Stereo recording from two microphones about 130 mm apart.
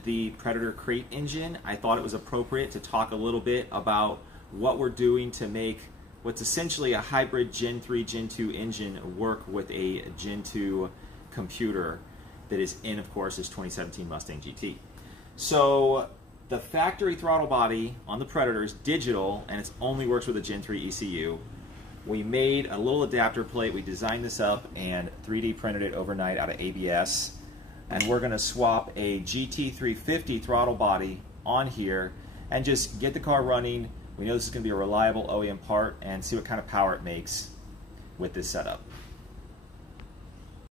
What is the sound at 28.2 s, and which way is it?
Speech, 20° right (ahead or behind).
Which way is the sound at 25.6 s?
35° right (ahead or behind).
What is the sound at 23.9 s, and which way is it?
Speech, 20° right (ahead or behind).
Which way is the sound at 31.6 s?
25° right (ahead or behind).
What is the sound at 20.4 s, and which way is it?
Speech, 20° right (ahead or behind).